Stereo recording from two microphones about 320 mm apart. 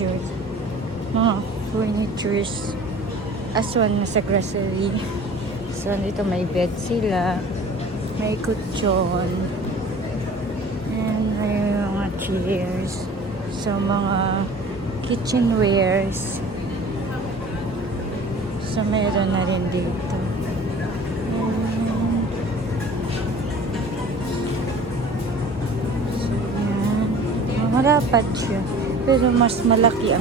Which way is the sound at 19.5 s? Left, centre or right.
Right.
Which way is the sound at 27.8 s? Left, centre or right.
Centre.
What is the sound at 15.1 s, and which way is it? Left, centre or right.
Speech, centre.